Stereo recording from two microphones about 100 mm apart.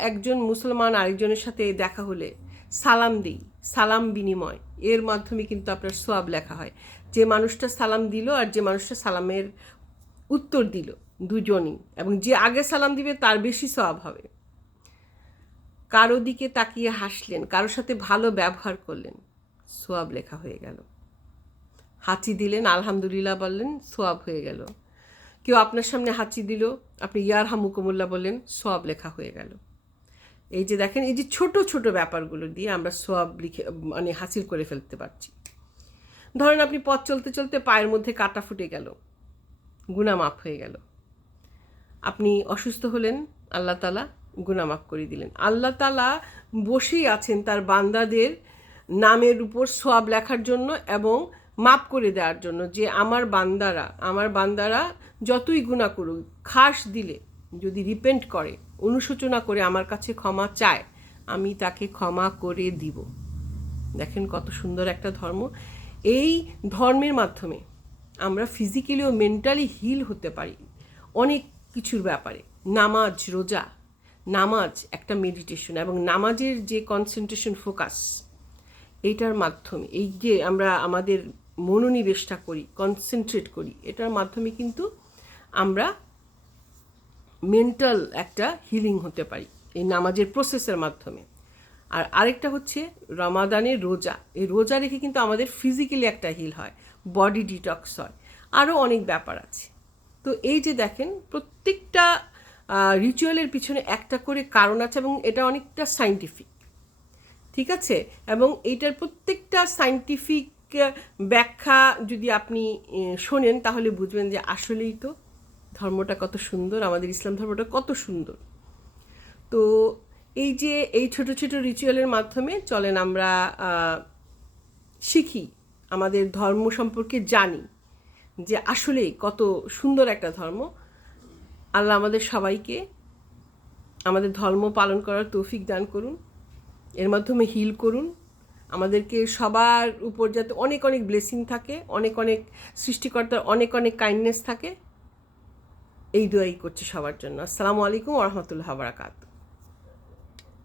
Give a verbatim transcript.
একজন মুসলমান আরেকজনের সাথে দেখা হলে সালাম দিই, সালাম বিনিময়, এর মাধ্যমে কিন্তু আপনার সোয়াব লেখা হয়। যে মানুষটা সালাম দিল আর যে মানুষটা সালামের উত্তর দিল দুজনই, এবং যে আগে সালাম দিবে তার বেশি সোয়াব হবে। কারো দিকে তাকিয়ে হাসলেন, কারোর সাথে ভালো ব্যবহার করলেন, সোয়াব লেখা হয়ে গেল। হাঁচি দিলেন, আলহামদুলিল্লাহ বললেন, সোয়াব হয়ে গেল। কেউ আপনার সামনে হাঁচি দিল, আপনি ইয়ারহামুকুমুল্লাহ বললেন, সোয়াব লেখা হয়ে গেল। এই যে দেখেন, এই যে ছোট ছোট ব্যাপারগুলো দিয়ে আমরা সোয়াব লিখে মানে হাসিল করে ফেলতে পারছি। ধরেন আপনি পথ চলতে চলতে পায়ের মধ্যে কাঁটা ফুটে গেল, গুনাহ মাফ হয়ে গেল। আপনি অসুস্থ হলেন, আল্লাহ তাআলা গুনাহ মাফ করে দিলেন। আল্লাহ তাআলা বসেই আছেন তার বান্দাদের নামের উপর সোয়াব লেখার জন্য এবং মাফ করে দেওয়ার জন্য, যে আমার বান্দারা আমার বান্দারা যতই গুনাহ করুক, খাস দিলে যদি রিপেন্ট করে, অনুশোচনা করে আমার কাছে ক্ষমা চায়, আমি তাকে ক্ষমা করে দিব। দেখেন কত সুন্দর একটা ধর্ম। এই ধর্মের মাধ্যমে আমরা ফিজিক্যালি ও মেন্টালি হিল হতে পারি অনেক কিছুর ব্যাপারে। নামাজ, রোজা, নামাজ একটা মেডিটেশন, এবং নামাজের যে কনসেন্ট্রেশন, ফোকাস, এইটার মাধ্যমে এই যে আমরা আমাদের মনোনিবেশটা করি, কনসেন্ট্রেট করি, এটার মাধ্যমে কিন্তু আমরা মেন্টাল একটা হিলিং হতে পারি এই নামাজের প্রসেসের মাধ্যমে। আর আরেকটা হচ্ছে রমাদানের রোজা। এই রোজা রেখে কিন্তু আমাদের ফিজিক্যালি একটা হিল হয়, বডি ডিটক্স হয়, আরও অনেক ব্যাপার আছে। তো এই যে দেখেন, প্রত্যেকটা রিচুয়ালের পিছনে একটা করে কারণ আছে, এবং এটা অনেকটা সায়েন্টিফিক, ঠিক আছে? এবং এইটার প্রত্যেকটা সায়েন্টিফিক ব্যাখ্যা যদি আপনি শোনেন তাহলে বুঝবেন যে আসলেই তো ধর্মটা কত সুন্দর, আমাদের ইসলাম ধর্মটা কত সুন্দর। তো এই যে এই ছোট ছোট রিচুয়ালের মাধ্যমে চলেন আমরা শিখি, আমাদের ধর্ম সম্পর্কে জানি যে আসলেই কত সুন্দর একটা ধর্ম। আল্লাহ আমাদের সবাইকে আমাদের ধর্ম পালন করার তৌফিক দান করুন, এর মাধ্যমে হিল করুন, আমাদেরকে সবার উপর যাতে অনেক অনেক ব্লেসিং থাকে, অনেক অনেক সৃষ্টিকর্তার অনেক অনেক কাইন্ডনেস থাকে, এই দোয়াই করছি সবার জন্য। আসসালামু আলাইকুম ওয়া রাহমাতুল্লাহি ওয়া বারাকাতুহু।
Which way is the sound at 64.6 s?
20° left (ahead or behind).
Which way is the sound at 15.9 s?
20° left (ahead or behind).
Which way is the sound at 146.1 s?
20° left (ahead or behind).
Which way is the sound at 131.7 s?
20° left (ahead or behind).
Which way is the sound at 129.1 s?
20° left (ahead or behind).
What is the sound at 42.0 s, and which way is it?
Speech, 20° left (ahead or behind).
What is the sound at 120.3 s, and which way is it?
Speech, 20° left (ahead or behind).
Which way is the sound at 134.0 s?
20° left (ahead or behind).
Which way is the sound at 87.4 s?
15° left (ahead or behind).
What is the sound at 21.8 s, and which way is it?
A woman's voice, 20° left (ahead or behind).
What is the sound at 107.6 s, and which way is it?
Speech, 25° left (ahead or behind).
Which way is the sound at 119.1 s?
25° left (ahead or behind).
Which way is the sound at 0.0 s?
20° left (ahead or behind).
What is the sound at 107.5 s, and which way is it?
Speech, 20° left (ahead or behind).